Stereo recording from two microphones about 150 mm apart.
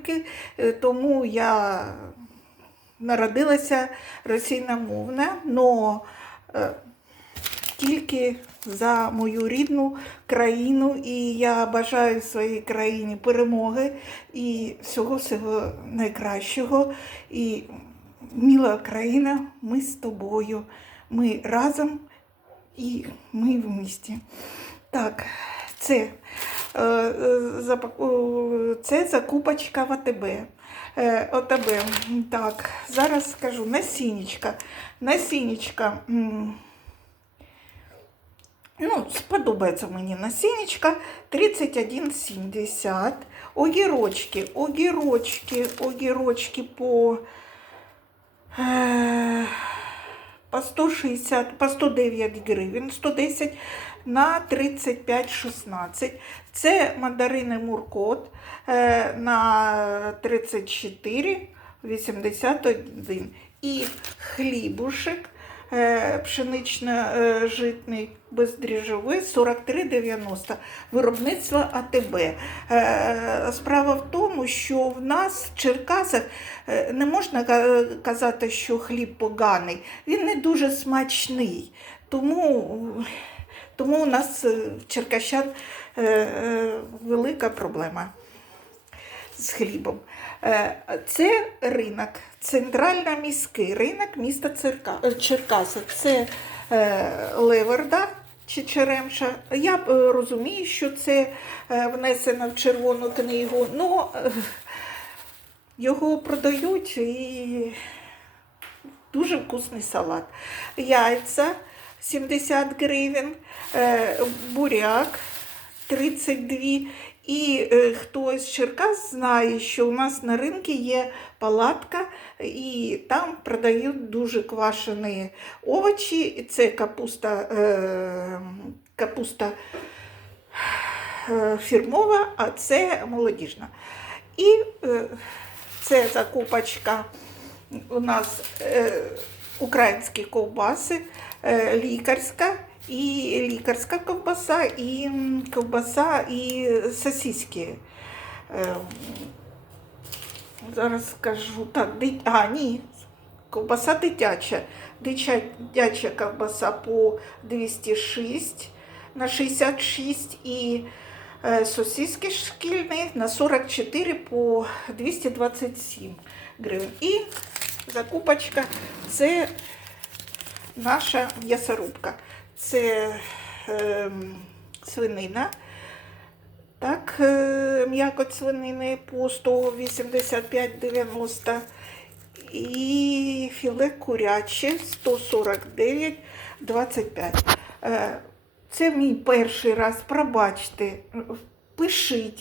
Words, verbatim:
Тому я народилася російномовна, але тільки за мою рідну країну, і я бажаю своїй країні перемоги і всього-всього найкращого. І, мила країна, ми з тобою, ми разом і ми в місті. Так, це, це закупочка в АТБ. ОТБ. Так, зараз скажу, насіннячка. Насіннячка. Ну, сподобається мені насіннячка. тридцять один сімдесят. Огірочки, огірочки, огірочки по, е, по сто шістдесят, по сто дев'ять гривень, сто десять на тридцять п'ять шістнадцять. Це мандарини Муркот е, на тридцять чотири вісімдесят один. І хлібушек пшенично-житний бездріжджовий сорок три дев'яносто. Виробництво АТБ. Справа в тому, що в нас в Черкасах не можна казати, що хліб поганий. Він не дуже смачний. Тому, тому у нас в черкащан велика проблема з хлібом. Це ринок, центрально-міський ринок міста Черкаси. Це леверда чи черемша. Я розумію, що це внесено в червону книгу, але його продають і дуже вкусний салат. Яйця сімдесят гривень, буряк тридцять два. І е, хтось з Черкас знає, що у нас на ринку є палатка, і там продають дуже квашені овочі. Це капуста, е, капуста е, фірмова, а це молодіжна. І е, це закупочка у нас е, українські ковбаси, е, лікарська. І лікарська ковбаса, і ковбаса, і сосиски. Зараз скажу, так, а, ні, ковбаса дитяча. Дитяча ковбаса по двісті шість на шістдесят шість, і сосиски шкільні на сорок чотири по двісті двадцять сім гривень. І закупочка, це наша м'ясорубка. Це е, свинина, так, е, м'якоть свинини по сто вісімдесят п'ять дев'яносто, і філе куряче сто сорок дев'ять двадцять п'ять. Е, це мій перший раз, пробачте, пишіть,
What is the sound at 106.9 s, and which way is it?
Speech, centre (ahead or behind).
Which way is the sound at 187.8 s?
10° left (ahead or behind).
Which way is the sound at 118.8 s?
15° left (ahead or behind).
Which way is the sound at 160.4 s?
65° left (ahead or behind).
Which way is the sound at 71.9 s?
Centre (ahead or behind).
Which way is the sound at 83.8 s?
5° left (ahead or behind).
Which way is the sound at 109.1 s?
10° right (ahead or behind).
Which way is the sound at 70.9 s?
10° left (ahead or behind).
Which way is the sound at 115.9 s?
5° right (ahead or behind).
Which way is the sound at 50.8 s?
Centre (ahead or behind).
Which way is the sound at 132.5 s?
15° left (ahead or behind).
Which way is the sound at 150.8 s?
Centre (ahead or behind).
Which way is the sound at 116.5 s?
15° left (ahead or behind).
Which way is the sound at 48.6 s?
10° right (ahead or behind).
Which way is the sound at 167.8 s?
5° left (ahead or behind).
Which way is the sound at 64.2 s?
Centre (ahead or behind).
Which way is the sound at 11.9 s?
5° right (ahead or behind).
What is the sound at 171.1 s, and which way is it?
Speech, centre (ahead or behind).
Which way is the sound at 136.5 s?
Centre (ahead or behind).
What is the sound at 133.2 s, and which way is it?
Speech, centre (ahead or behind).